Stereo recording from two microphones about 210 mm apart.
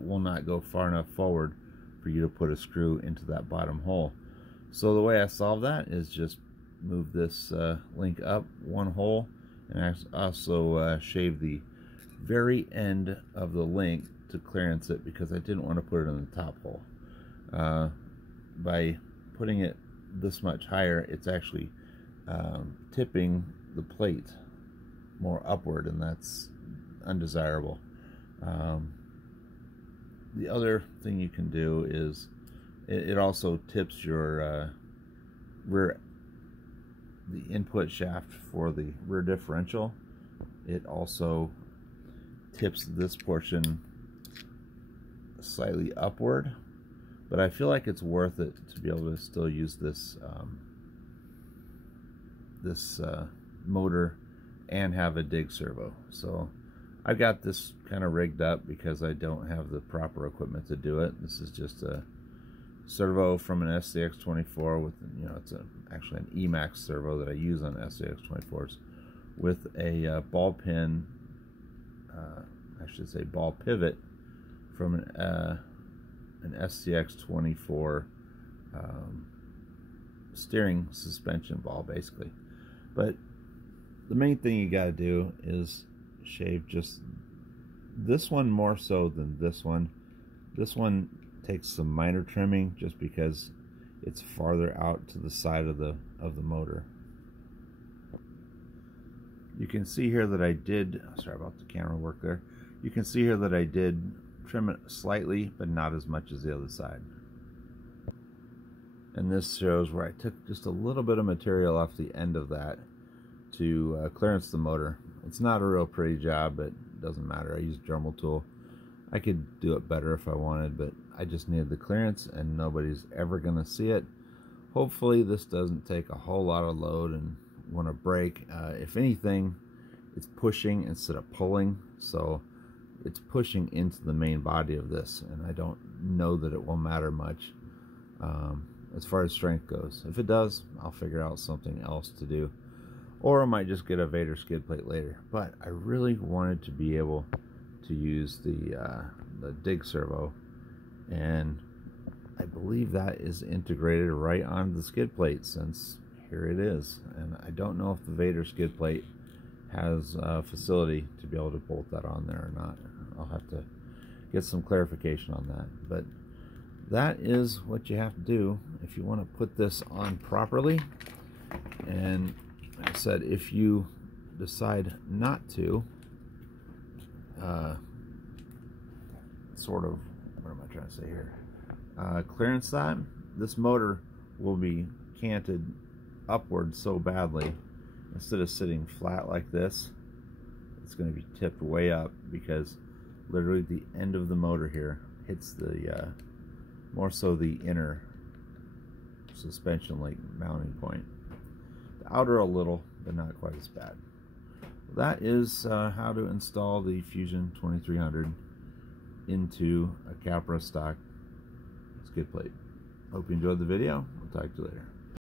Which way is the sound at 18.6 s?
20° left (ahead or behind).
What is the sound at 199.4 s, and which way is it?
Speech, 15° left (ahead or behind).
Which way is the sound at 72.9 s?
15° left (ahead or behind).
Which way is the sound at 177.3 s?
20° left (ahead or behind).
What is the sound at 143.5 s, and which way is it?
Speech, 10° left (ahead or behind).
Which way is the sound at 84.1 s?
40° right (ahead or behind).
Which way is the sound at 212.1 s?
15° left (ahead or behind).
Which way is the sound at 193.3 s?
20° left (ahead or behind).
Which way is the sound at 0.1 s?
20° left (ahead or behind).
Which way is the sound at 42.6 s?
15° left (ahead or behind).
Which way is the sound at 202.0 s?
20° left (ahead or behind).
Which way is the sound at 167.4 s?
20° left (ahead or behind).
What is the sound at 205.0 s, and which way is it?
Speech, 15° left (ahead or behind).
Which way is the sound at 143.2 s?
15° left (ahead or behind).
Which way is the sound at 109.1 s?
5° left (ahead or behind).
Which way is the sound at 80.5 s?
15° left (ahead or behind).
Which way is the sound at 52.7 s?
10° left (ahead or behind).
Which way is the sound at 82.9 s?
15° right (ahead or behind).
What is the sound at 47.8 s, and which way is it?
Speech, 20° left (ahead or behind).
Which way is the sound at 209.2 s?
25° left (ahead or behind).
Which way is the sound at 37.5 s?
5° left (ahead or behind).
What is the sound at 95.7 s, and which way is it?
Speech, 35° right (ahead or behind).